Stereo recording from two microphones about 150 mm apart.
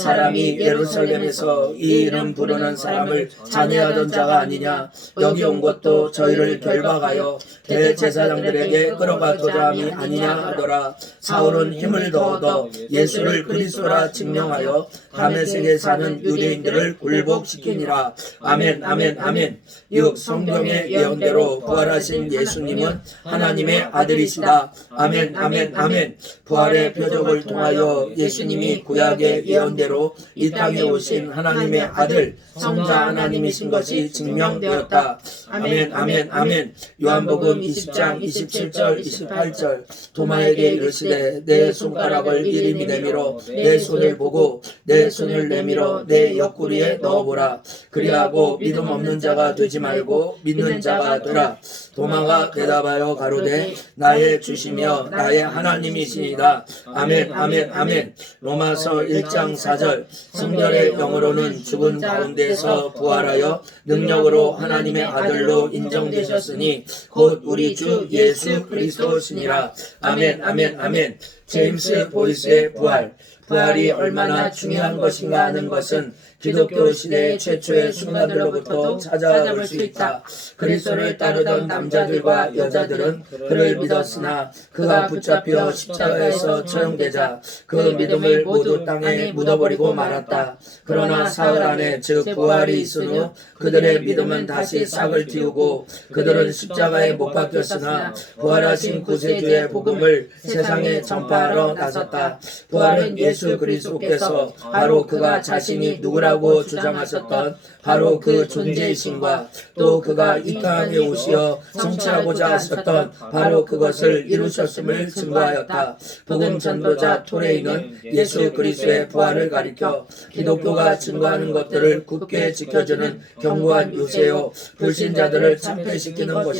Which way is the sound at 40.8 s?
25° left (ahead or behind).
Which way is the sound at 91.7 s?
20° left (ahead or behind).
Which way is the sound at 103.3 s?
20° left (ahead or behind).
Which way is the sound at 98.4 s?
25° left (ahead or behind).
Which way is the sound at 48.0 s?
30° left (ahead or behind).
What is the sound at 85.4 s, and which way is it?
A man's voice, 20° left (ahead or behind).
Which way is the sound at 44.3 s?
25° left (ahead or behind).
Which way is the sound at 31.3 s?
30° left (ahead or behind).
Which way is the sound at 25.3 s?
25° right (ahead or behind).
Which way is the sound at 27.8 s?
25° left (ahead or behind).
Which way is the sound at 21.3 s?
25° left (ahead or behind).